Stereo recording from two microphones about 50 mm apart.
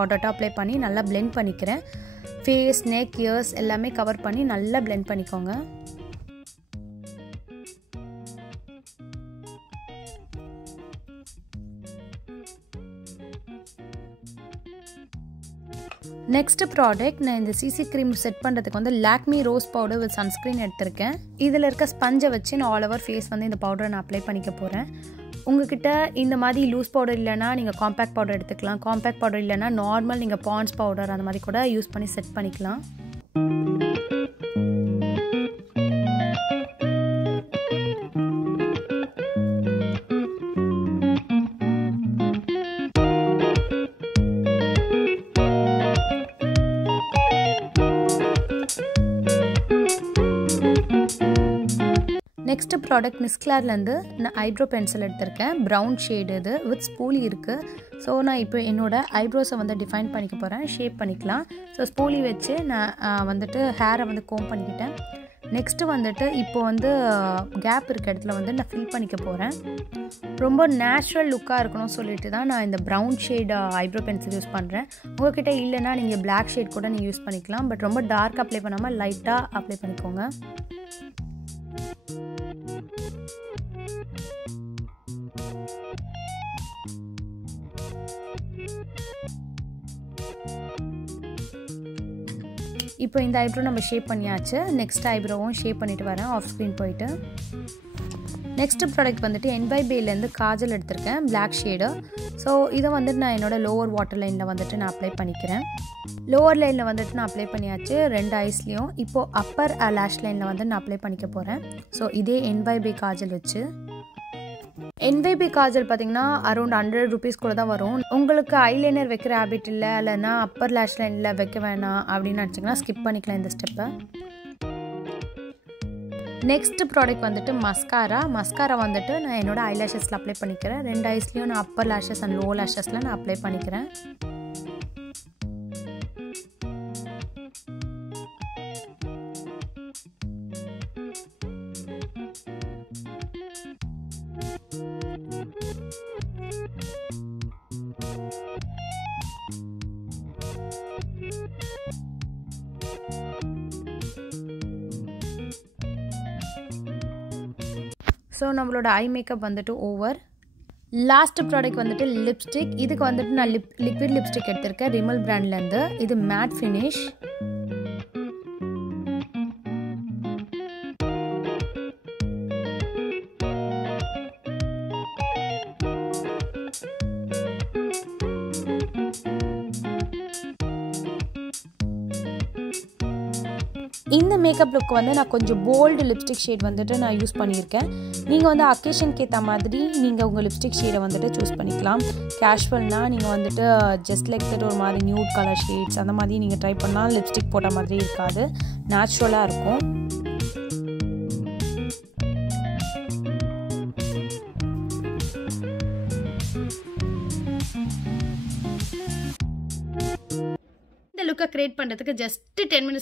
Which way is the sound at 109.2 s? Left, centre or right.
Right.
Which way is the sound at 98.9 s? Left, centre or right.
Right.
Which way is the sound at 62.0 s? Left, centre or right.
Right.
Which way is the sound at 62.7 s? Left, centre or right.
Right.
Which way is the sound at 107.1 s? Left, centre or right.
Right.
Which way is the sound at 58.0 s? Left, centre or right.
Right.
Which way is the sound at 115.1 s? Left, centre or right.
Right.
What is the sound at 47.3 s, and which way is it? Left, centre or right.
Music, centre.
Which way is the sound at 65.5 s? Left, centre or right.
Right.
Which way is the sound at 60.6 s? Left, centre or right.
Right.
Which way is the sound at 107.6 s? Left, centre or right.
Right.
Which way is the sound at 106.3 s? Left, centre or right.
Right.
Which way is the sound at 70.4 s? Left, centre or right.
Right.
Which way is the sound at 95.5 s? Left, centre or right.
Right.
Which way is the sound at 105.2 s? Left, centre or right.
Centre.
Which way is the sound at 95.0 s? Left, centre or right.
Right.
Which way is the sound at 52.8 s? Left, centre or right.
Right.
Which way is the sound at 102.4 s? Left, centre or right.
Right.